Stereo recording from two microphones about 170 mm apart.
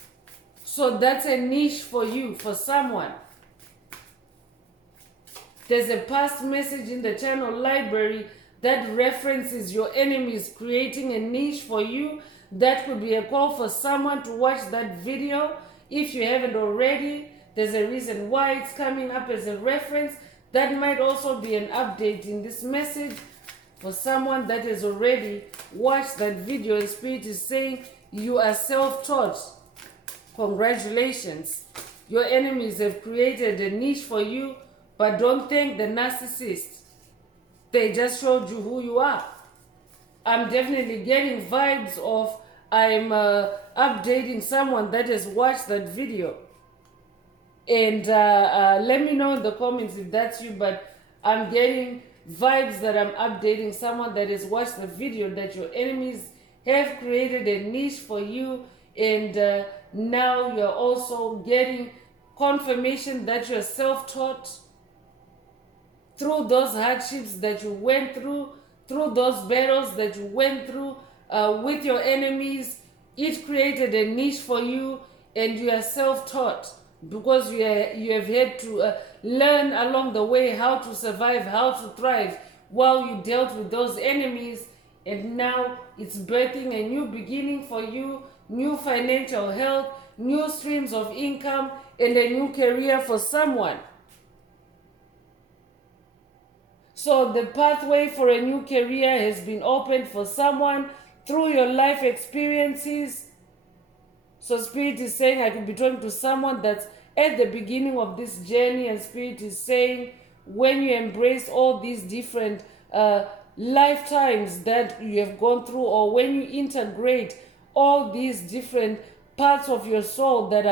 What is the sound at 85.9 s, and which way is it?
A woman's voice, 30° left (ahead or behind).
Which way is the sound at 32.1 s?
25° left (ahead or behind).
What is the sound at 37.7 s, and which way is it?
Speech, 25° left (ahead or behind).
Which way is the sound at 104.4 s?
35° left (ahead or behind).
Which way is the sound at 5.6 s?
30° left (ahead or behind).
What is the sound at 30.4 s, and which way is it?
Speech, 25° left (ahead or behind).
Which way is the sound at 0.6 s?
30° left (ahead or behind).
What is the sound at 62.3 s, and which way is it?
Speech, 30° left (ahead or behind).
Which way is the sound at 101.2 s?
40° left (ahead or behind).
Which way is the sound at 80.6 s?
30° left (ahead or behind).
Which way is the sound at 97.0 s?
35° left (ahead or behind).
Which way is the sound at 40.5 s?
30° left (ahead or behind).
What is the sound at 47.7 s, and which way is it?
Speech, 30° left (ahead or behind).